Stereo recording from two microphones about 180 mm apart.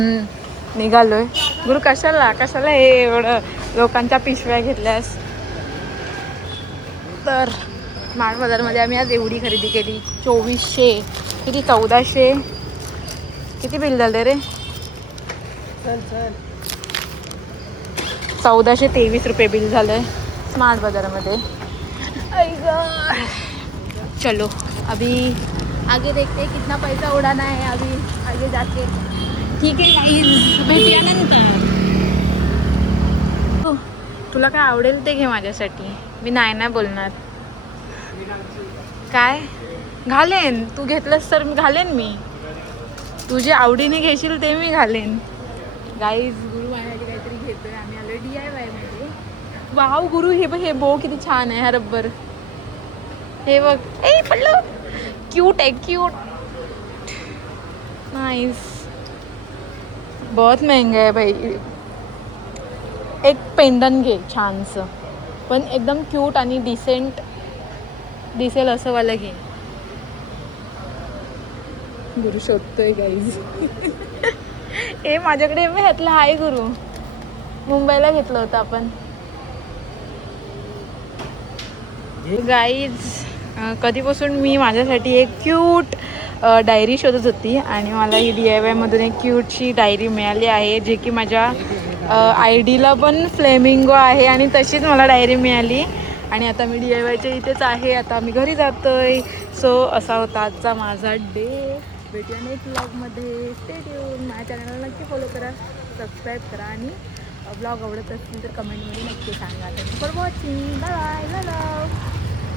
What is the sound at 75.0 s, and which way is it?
Speech, 5° right (ahead or behind).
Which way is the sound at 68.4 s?
Centre (ahead or behind).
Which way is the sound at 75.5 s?
25° right (ahead or behind).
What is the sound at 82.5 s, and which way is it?
Speech, 5° left (ahead or behind).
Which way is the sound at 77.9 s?
40° right (ahead or behind).